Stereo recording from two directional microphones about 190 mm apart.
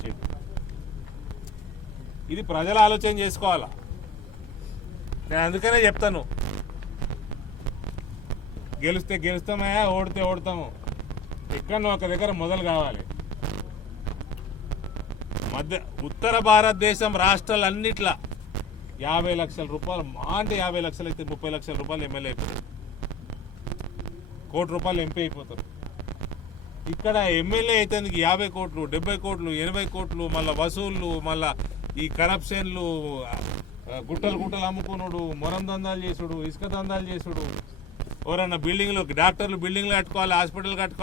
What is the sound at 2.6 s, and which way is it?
Speech, 35° left (ahead or behind).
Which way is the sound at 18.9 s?
40° left (ahead or behind).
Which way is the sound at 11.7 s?
40° left (ahead or behind).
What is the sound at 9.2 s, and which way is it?
Speech, 40° left (ahead or behind).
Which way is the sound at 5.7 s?
25° left (ahead or behind).